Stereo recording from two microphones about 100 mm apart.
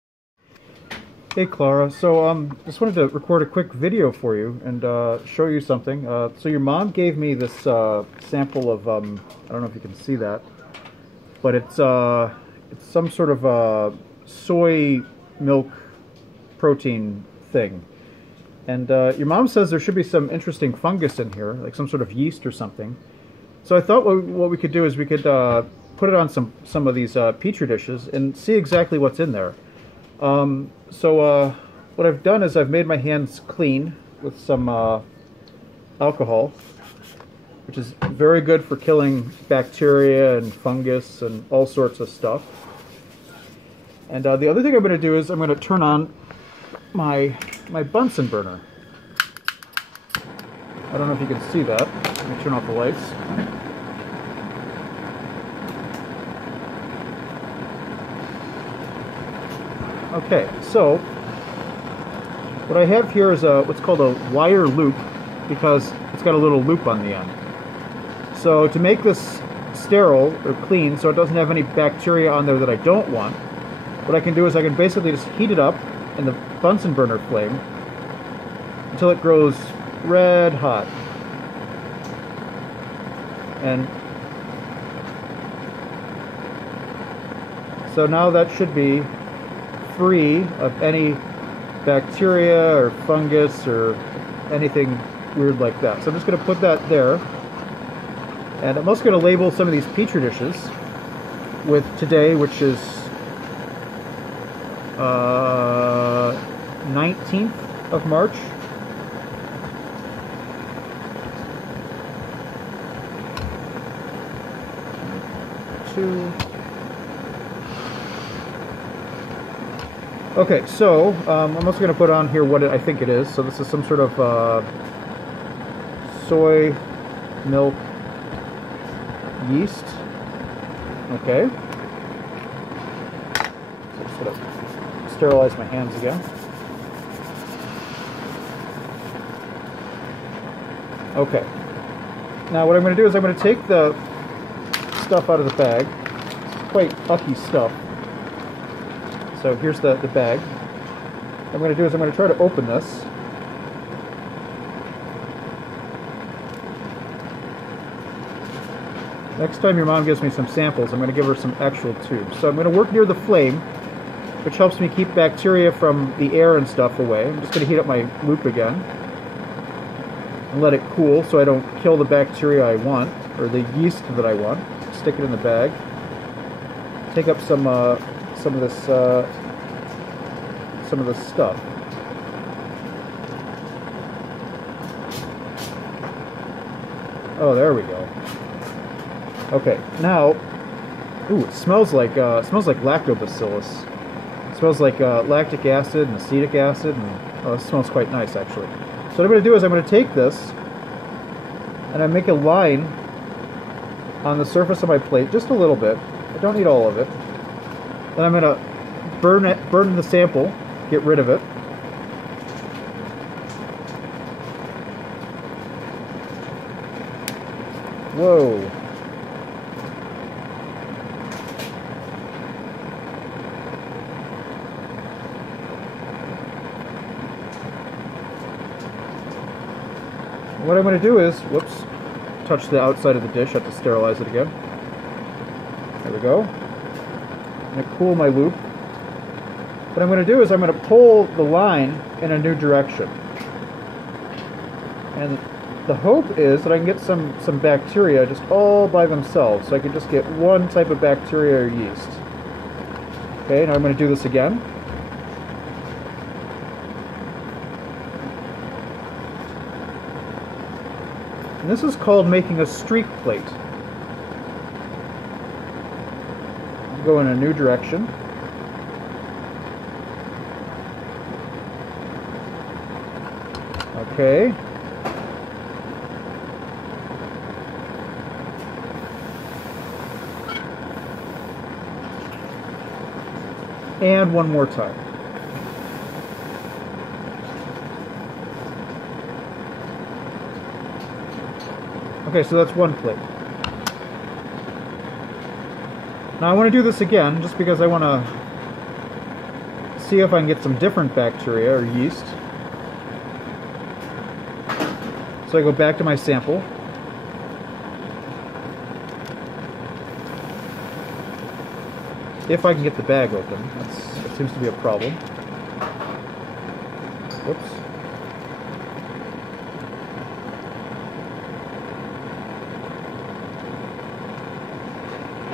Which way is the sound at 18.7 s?
65° right (ahead or behind).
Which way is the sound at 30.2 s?
35° left (ahead or behind).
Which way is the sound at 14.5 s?
55° right (ahead or behind).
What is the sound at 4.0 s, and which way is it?
Speech, 60° left (ahead or behind).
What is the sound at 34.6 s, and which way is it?
Speech, 30° left (ahead or behind).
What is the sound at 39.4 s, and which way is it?
Speech, 60° right (ahead or behind).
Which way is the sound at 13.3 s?
55° left (ahead or behind).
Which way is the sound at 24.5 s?
65° right (ahead or behind).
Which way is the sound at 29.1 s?
65° right (ahead or behind).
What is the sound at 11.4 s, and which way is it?
Speech, 60° right (ahead or behind).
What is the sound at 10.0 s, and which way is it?
Speech, 35° left (ahead or behind).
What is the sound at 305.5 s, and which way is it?
Speech, 60° right (ahead or behind).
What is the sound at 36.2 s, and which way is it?
Speech, 30° left (ahead or behind).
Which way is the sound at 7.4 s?
40° left (ahead or behind).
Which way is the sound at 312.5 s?
60° right (ahead or behind).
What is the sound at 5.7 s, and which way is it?
Speech, 35° left (ahead or behind).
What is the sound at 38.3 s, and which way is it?
Speech, 85° right.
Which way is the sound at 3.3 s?
50° left (ahead or behind).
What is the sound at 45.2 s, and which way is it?
Speech, 45° left (ahead or behind).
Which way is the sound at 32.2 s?
65° right (ahead or behind).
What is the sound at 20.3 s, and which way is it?
Speech, 70° right (ahead or behind).